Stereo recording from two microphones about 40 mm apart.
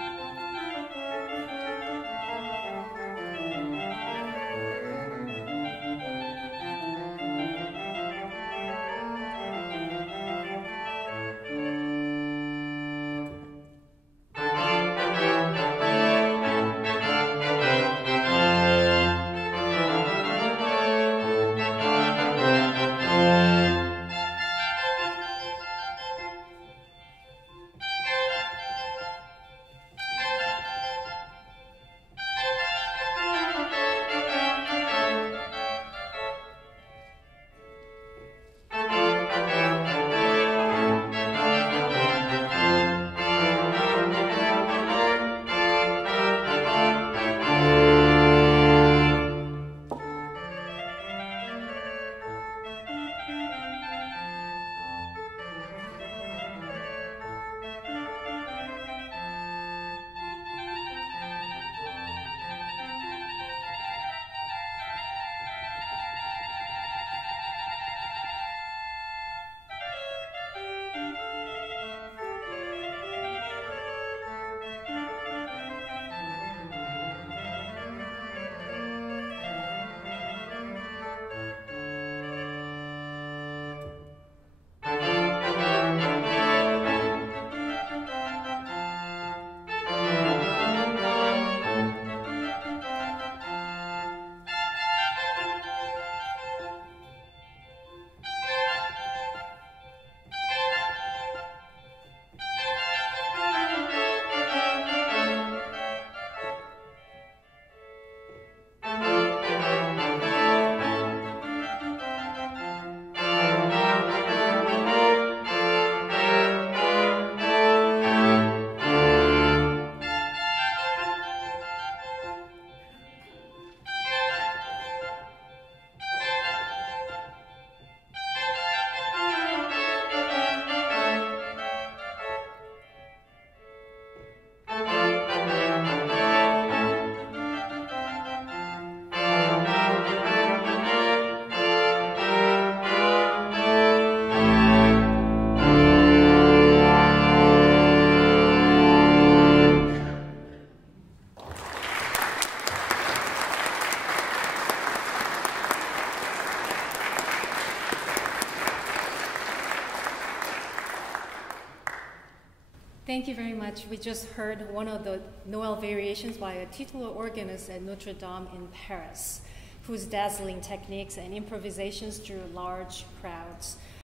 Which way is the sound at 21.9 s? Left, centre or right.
Centre.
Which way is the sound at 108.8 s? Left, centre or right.
Centre.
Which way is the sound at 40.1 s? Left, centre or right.
Centre.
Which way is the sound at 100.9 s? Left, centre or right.
Centre.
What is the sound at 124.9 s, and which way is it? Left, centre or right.
Organ, centre.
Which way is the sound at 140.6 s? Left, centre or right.
Centre.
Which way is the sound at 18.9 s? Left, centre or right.
Left.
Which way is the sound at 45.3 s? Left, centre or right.
Centre.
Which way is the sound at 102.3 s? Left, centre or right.
Centre.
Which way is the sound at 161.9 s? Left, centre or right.
Right.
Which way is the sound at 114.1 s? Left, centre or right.
Centre.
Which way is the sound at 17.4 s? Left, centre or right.
Centre.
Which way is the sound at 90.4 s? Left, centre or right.
Centre.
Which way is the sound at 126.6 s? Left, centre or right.
Left.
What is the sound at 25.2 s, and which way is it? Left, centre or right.
Organ, centre.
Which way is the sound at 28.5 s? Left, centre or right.
Left.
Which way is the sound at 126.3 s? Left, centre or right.
Centre.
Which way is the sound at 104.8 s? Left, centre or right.
Centre.